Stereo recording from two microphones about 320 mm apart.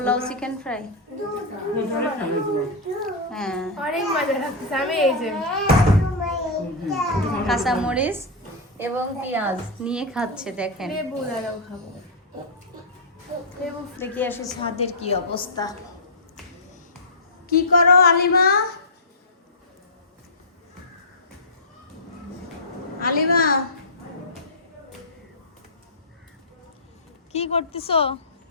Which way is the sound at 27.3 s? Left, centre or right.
Centre.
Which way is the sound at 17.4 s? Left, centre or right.
Left.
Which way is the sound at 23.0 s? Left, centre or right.
Left.